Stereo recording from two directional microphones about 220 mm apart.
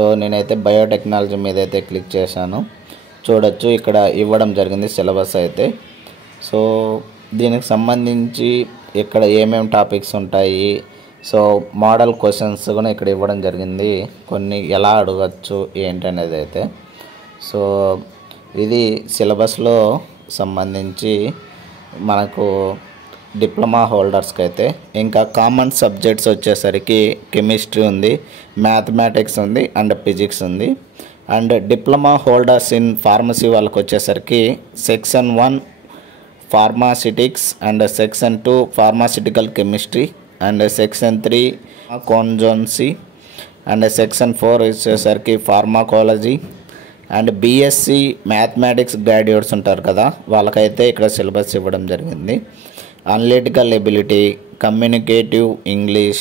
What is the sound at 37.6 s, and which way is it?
Speech, 35° right (ahead or behind).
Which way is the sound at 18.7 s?
25° right (ahead or behind).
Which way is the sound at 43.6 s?
35° right (ahead or behind).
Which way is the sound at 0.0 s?
25° right (ahead or behind).